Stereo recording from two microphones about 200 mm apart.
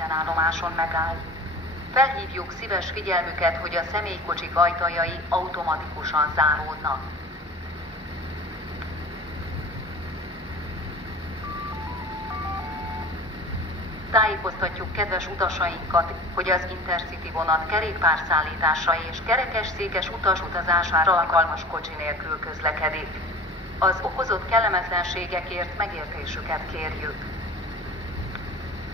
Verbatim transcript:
állomáson megáll. Felhívjuk szíves figyelmüket, hogy a személykocsik ajtajai automatikusan záródnak. Tájékoztatjuk kedves utasainkat, hogy az Intercity vonat kerékpárszállításra és kerekesszékes utas utazására alkalmas kocsi nélkül közlekedik. Az okozott kellemetlenségekért megértésüket kérjük.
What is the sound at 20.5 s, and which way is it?
A woman's voice, 15° right (ahead or behind).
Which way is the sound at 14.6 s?
15° right (ahead or behind).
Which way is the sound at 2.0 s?
15° right (ahead or behind).